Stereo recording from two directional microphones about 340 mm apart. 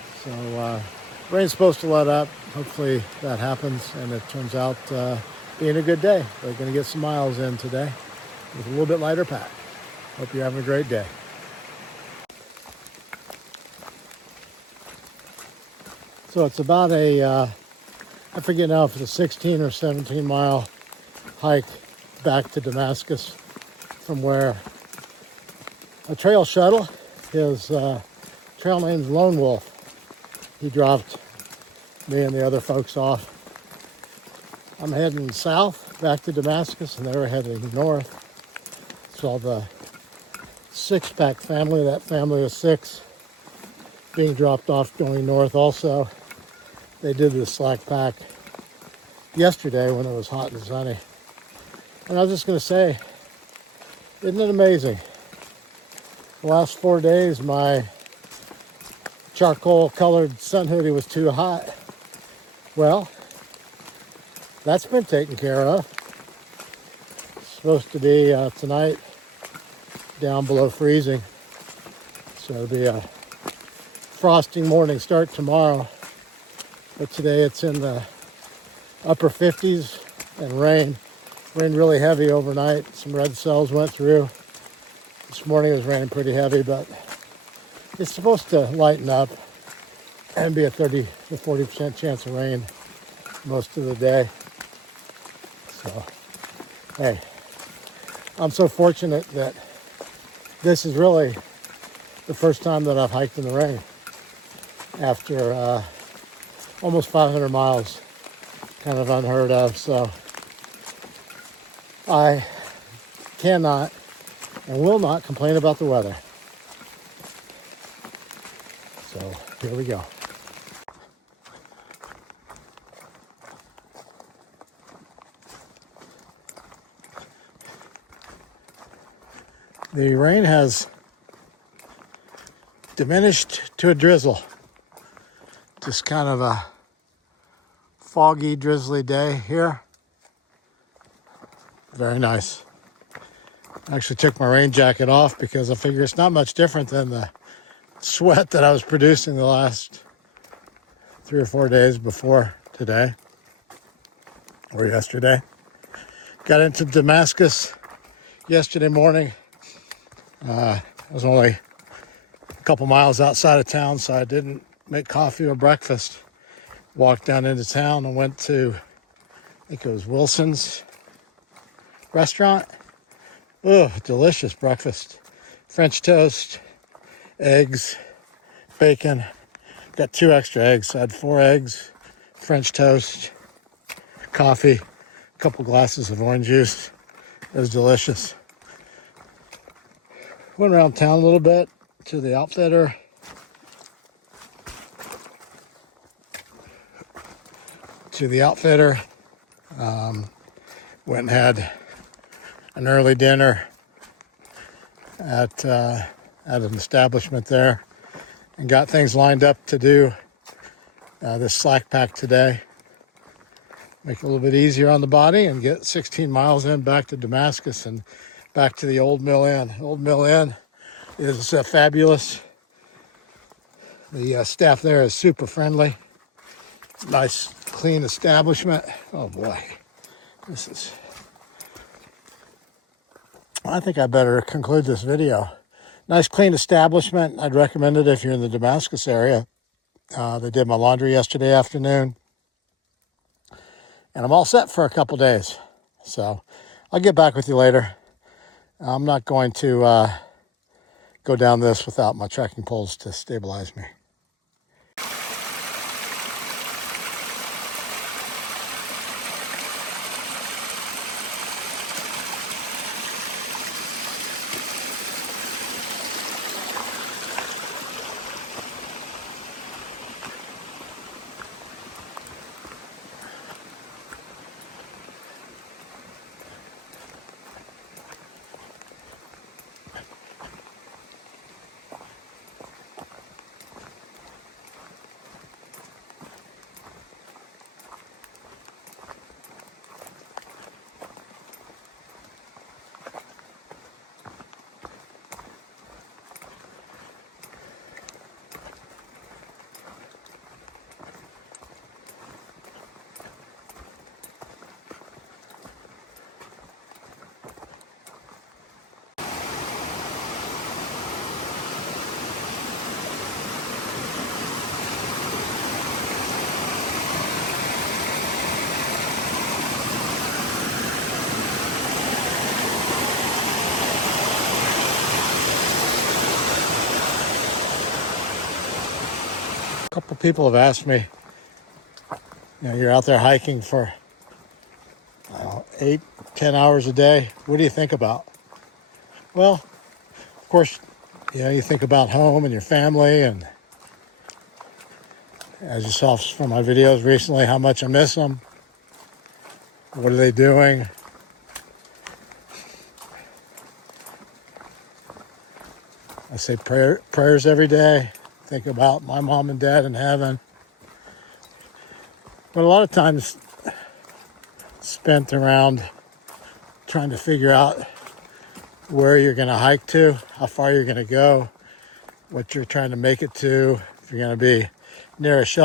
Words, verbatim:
So uh, rain's supposed to let up. Hopefully that happens, and it turns out uh, being a good day. We're going to get some miles in today with a little bit lighter pack. Hope you're having a great day. So it's about a, uh, I forget now if it's a sixteen or seventeen mile hike back to Damascus from where a trail shuttle, his uh, trail name's Lone Wolf. He dropped me and the other folks off. I'm heading south back to Damascus, and they were heading north. Saw the six-pack family, that family of six, being dropped off going north also. They did the slack pack yesterday when it was hot and sunny. And I was just going to say, isn't it amazing? The last four days, my charcoal-colored sun hoodie was too hot. Well, that's been taken care of. It's supposed to be uh, tonight down below freezing. So it'll be a frosting morning start tomorrow. But today it's in the upper fifties and rain. Rained really heavy overnight. Some red cells went through. This morning it was raining pretty heavy, but it's supposed to lighten up and be a thirty to forty percent chance of rain most of the day. So, hey, I'm so fortunate that this is really the first time that I've hiked in the rain after uh, almost five hundred miles. Kind of unheard of. So I cannot and will not complain about the weather. So here we go. The rain has diminished to a drizzle. Just kind of a foggy, drizzly day here. Very nice. I actually took my rain jacket off because I figure it's not much different than the sweat that I was producing the last three or four days before today or yesterday. Got into Damascus yesterday morning. Uh, I was only a couple miles outside of town, so I didn't make coffee or breakfast. Walked down into town and went to, I think it was Wilson's restaurant. Oh, delicious breakfast. French toast, eggs, bacon. Got two extra eggs. So I had four eggs, French toast, coffee, a couple glasses of orange juice. It was delicious. Went around town a little bit to the outfitter. to the outfitter. Um, went and had an early dinner at uh, at an establishment there, and got things lined up to do uh, this slack pack today. Make it a little bit easier on the body and get sixteen miles in back to Damascus and back to the Old Mill Inn. Old Mill Inn is uh, fabulous. The uh, staff there is super friendly. Nice, clean establishment. Oh boy, this is... I think I better conclude this video. Nice, clean establishment. I'd recommend it if you're in the Damascus area. Uh, they did my laundry yesterday afternoon. And I'm all set for a couple days. So I'll get back with you later. I'm not going to uh, go down this without my trekking poles to stabilize me. A couple people have asked me, you know, you're out there hiking for I don't know, eight, ten hours a day. What do you think about? Well, of course, you know, you think about home and your family, and as you saw from my videos recently, how much I miss them. What are they doing? I say prayer, prayers every day. Think about my mom and dad in heaven. But a lot of times spent around trying to figure out where you're going to hike to, how far you're going to go, what you're trying to make it to, if you're going to be near a shelter.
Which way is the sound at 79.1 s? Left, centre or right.
Centre.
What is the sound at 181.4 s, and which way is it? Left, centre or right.
Speech, left.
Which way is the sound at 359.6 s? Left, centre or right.
Left.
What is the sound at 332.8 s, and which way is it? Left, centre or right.
Speech, centre.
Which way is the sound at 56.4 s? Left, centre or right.
Centre.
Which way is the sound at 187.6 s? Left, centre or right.
Left.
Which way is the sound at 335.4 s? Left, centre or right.
Centre.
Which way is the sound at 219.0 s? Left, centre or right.
Left.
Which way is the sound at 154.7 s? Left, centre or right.
Left.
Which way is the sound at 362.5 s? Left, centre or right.
Centre.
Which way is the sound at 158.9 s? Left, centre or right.
Left.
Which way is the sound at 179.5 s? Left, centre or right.
Left.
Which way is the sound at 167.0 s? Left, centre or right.
Left.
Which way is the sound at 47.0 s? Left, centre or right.
Centre.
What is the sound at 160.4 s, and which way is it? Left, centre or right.
Speech, left.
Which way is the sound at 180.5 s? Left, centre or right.
Left.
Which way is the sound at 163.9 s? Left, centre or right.
Left.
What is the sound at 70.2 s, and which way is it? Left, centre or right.
Speech, centre.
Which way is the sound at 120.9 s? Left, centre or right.
Centre.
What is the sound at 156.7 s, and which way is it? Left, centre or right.
Speech, left.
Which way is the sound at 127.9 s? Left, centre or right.
Left.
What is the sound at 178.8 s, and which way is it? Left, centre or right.
Speech, left.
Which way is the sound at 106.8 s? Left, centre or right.
Centre.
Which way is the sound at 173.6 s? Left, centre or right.
Left.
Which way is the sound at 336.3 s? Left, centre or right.
Left.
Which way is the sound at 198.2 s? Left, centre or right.
Left.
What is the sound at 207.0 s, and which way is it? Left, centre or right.
Speech, left.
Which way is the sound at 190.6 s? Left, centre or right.
Left.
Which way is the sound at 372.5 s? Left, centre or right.
Left.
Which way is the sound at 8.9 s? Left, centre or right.
Centre.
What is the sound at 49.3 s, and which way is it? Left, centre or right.
Speech, centre.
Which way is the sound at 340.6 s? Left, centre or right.
Left.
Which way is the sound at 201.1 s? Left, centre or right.
Left.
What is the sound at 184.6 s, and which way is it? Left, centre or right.
Speech, left.